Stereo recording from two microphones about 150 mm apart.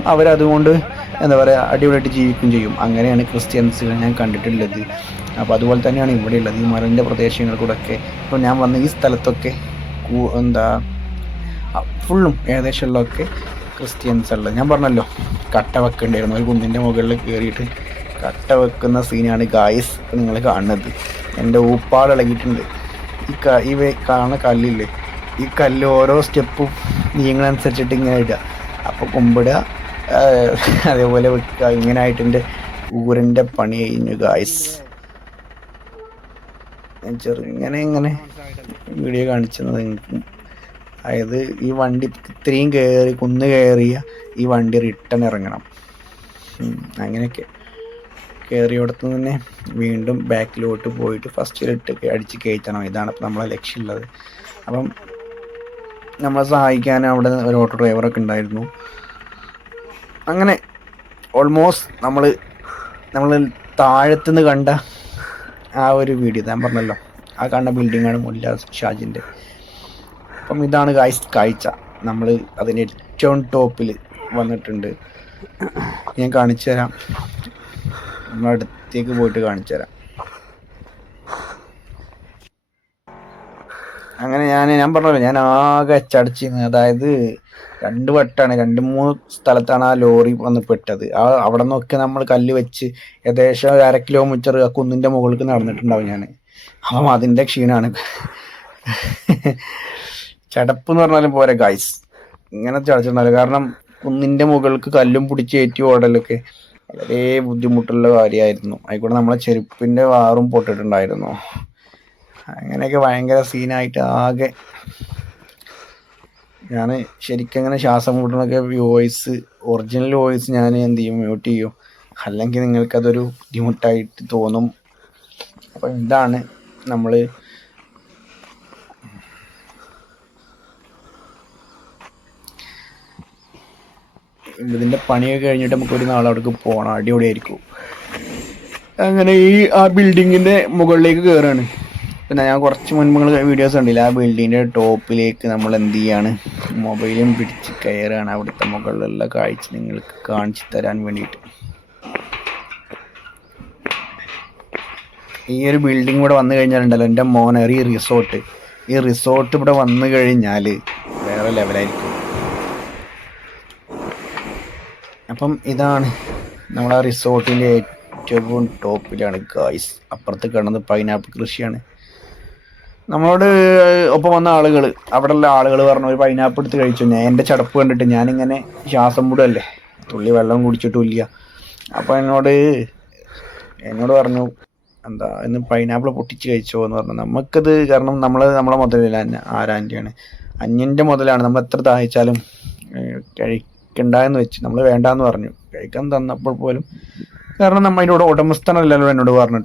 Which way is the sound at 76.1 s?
5° left (ahead or behind).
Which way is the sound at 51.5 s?
5° left (ahead or behind).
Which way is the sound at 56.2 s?
5° left (ahead or behind).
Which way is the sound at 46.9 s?
5° left (ahead or behind).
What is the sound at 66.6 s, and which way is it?
Speech, 10° right (ahead or behind).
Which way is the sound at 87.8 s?
10° left (ahead or behind).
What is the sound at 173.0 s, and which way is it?
Speech, centre (ahead or behind).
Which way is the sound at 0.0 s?
5° left (ahead or behind).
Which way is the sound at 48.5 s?
5° left (ahead or behind).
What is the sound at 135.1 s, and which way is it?
Speech, centre (ahead or behind).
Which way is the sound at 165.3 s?
5° left (ahead or behind).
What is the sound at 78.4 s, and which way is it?
Speech, 5° left (ahead or behind).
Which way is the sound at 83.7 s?
10° right (ahead or behind).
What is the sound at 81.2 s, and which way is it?
Snort, 25° right (ahead or behind).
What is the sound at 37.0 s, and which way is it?
Speech, 5° left (ahead or behind).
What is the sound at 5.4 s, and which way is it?
Speech, centre (ahead or behind).